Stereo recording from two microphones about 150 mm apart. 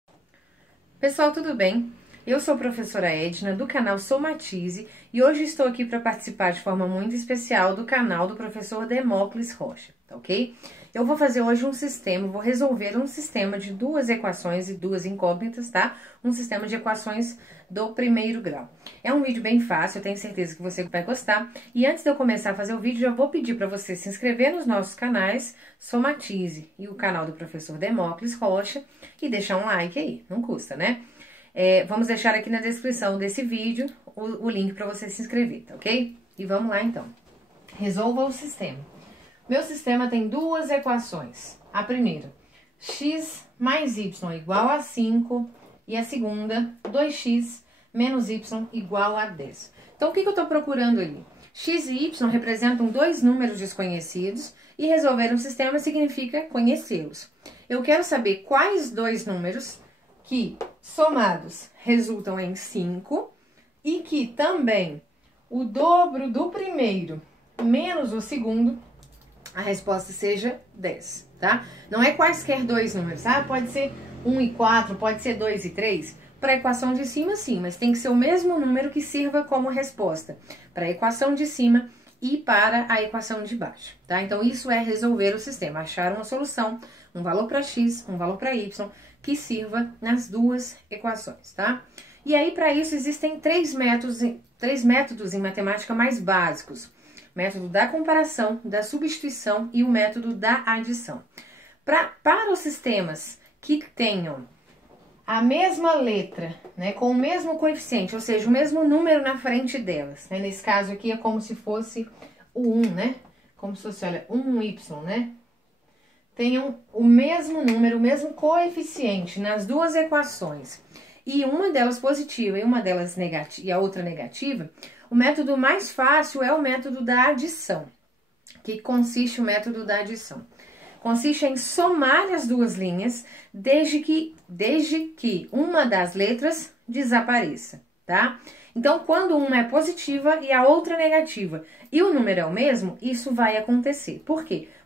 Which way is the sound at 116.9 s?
10° right (ahead or behind).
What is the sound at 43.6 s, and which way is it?
A woman's voice, 10° right (ahead or behind).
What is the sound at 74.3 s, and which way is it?
Speech, 10° right (ahead or behind).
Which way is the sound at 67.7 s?
5° right (ahead or behind).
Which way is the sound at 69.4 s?
20° right (ahead or behind).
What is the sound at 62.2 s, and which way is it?
Speech, 20° right (ahead or behind).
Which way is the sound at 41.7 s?
15° right (ahead or behind).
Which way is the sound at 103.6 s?
20° right (ahead or behind).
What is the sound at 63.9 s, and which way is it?
Speech, 10° right (ahead or behind).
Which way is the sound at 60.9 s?
10° right (ahead or behind).